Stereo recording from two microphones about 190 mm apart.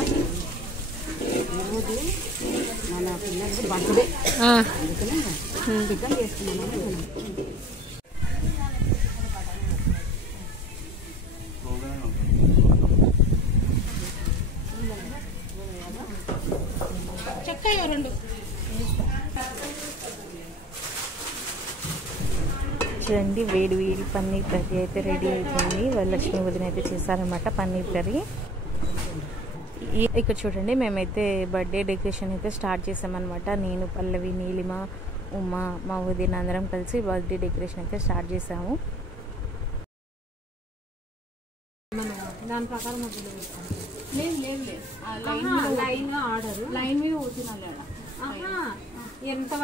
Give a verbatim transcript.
ఈరోజు మన పిల్లలకి బర్త్డే అందుకనే చికెన్ చేసుకున్నాము. చెక్కయ్య రెండు చూడండి, వేడి వేడి పన్నీర్ కర్రీ అయితే రెడీ అయిపోయింది. వరలక్ష్మి వదిన అయితే చేశారనమాట పన్నీర్ కర్రీ. ఇక్కడ చూడండి, మేమైతే బర్త్డే డెకరేషన్ అయితే స్టార్ట్ చేసామన్నమాట. నేను, పల్లవి, నీలిమ, ఉమా, మా వదిన అందరం కలిసి బర్త్డే డెకరేషన్ అయితే స్టార్ట్ చేసాము. దాని ప్రకారం లేదు లేదు లేదు లైన్ ఆర్డర్ లైన్ మీద పోతున్నాను ఎంత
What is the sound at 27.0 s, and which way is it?
Speech, centre (ahead or behind).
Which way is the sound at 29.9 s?
10° right (ahead or behind).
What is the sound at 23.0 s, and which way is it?
Dishes, 5° left (ahead or behind).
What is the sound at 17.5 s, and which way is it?
A woman's voice, 40° left (ahead or behind).